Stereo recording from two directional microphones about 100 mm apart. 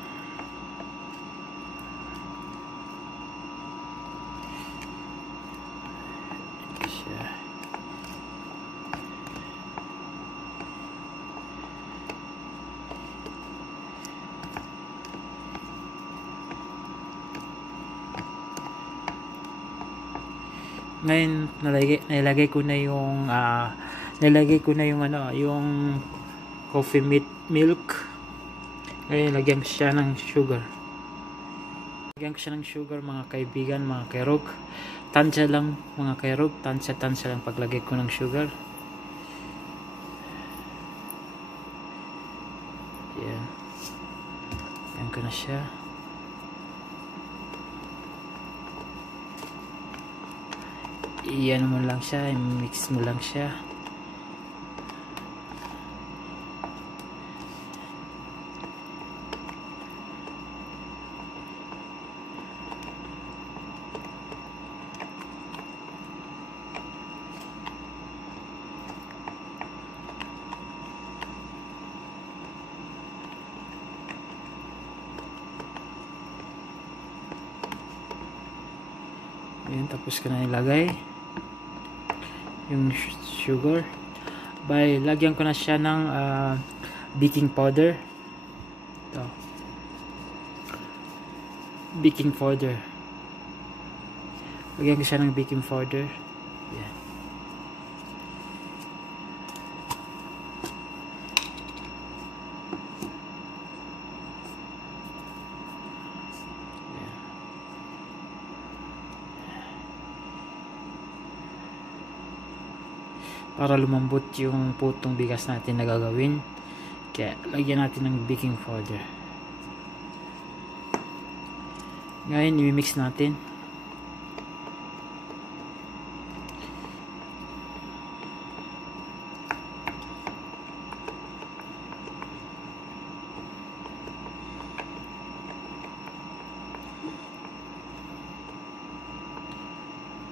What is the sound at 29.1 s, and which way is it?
A man's voice, 5° right (ahead or behind).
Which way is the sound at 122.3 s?
5° left (ahead or behind).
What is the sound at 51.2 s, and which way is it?
Speech, 5° left (ahead or behind).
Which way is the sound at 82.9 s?
10° left (ahead or behind).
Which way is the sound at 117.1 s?
Centre (ahead or behind).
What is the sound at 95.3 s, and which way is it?
Speech, 10° right (ahead or behind).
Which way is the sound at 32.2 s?
15° right (ahead or behind).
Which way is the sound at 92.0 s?
Centre (ahead or behind).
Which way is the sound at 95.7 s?
Centre (ahead or behind).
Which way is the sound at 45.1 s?
5° left (ahead or behind).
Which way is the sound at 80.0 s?
10° left (ahead or behind).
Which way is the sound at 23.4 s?
15° left (ahead or behind).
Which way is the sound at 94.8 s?
25° right (ahead or behind).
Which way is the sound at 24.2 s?
20° left (ahead or behind).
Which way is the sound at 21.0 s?
Centre (ahead or behind).